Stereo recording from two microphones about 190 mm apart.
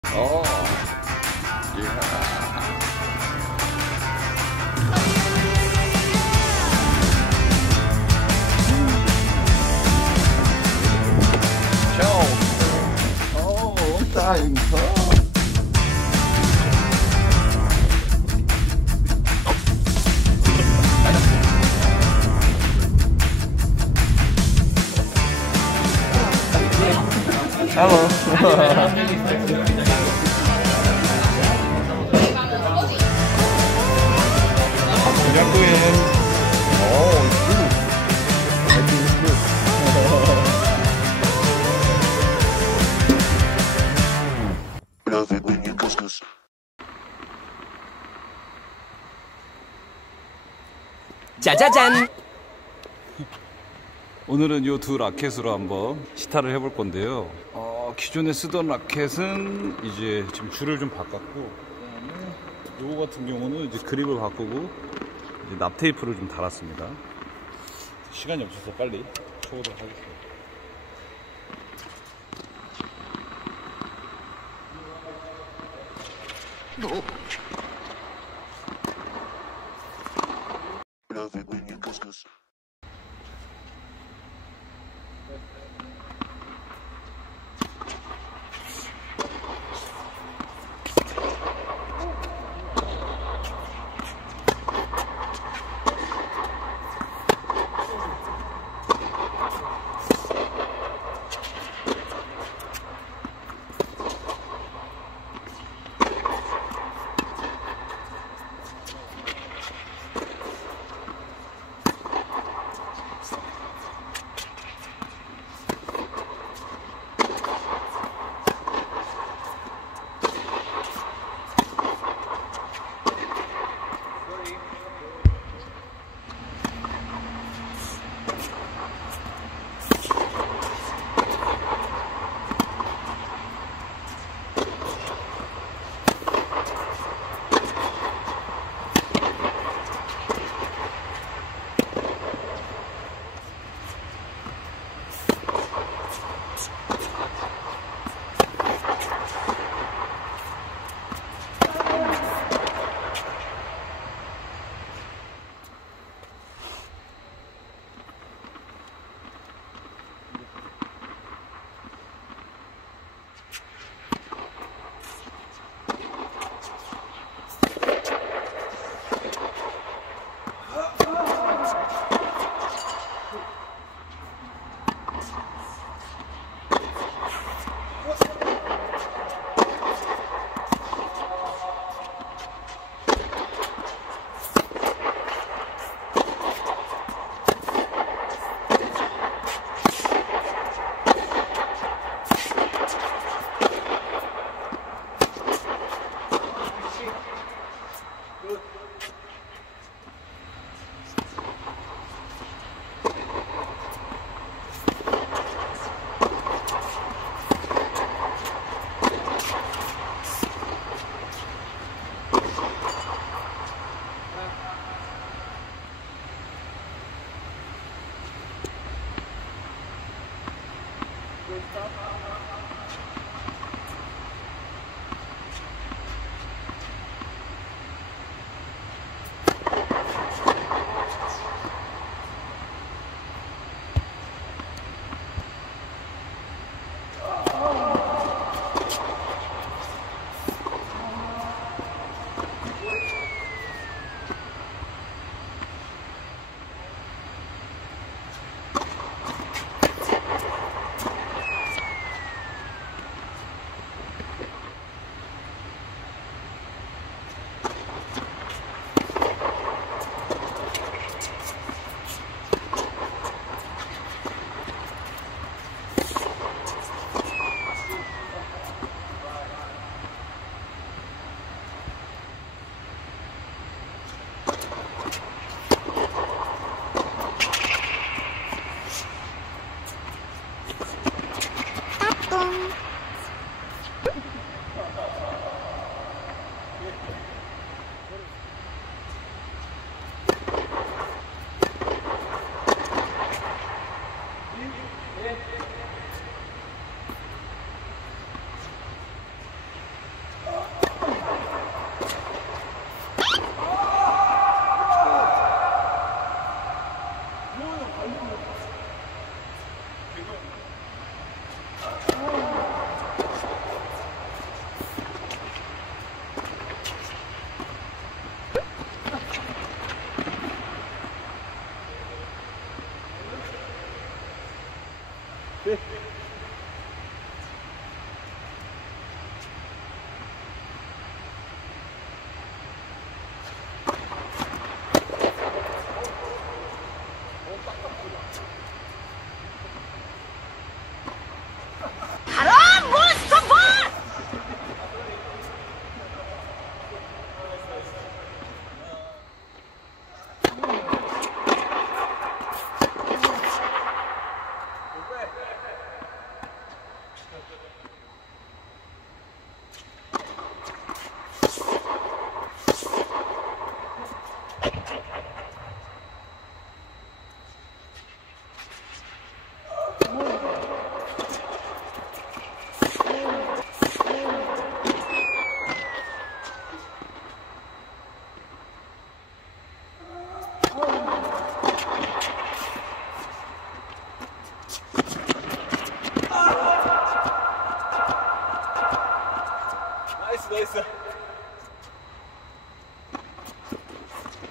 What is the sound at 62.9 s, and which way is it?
Speech, 40° right (ahead or behind).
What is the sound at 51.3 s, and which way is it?
Speech, centre (ahead or behind).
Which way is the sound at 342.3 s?
Centre (ahead or behind).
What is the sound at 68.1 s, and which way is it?
Speech, 40° right (ahead or behind).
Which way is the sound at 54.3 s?
5° left (ahead or behind).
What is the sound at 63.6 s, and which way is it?
Speech, 20° right (ahead or behind).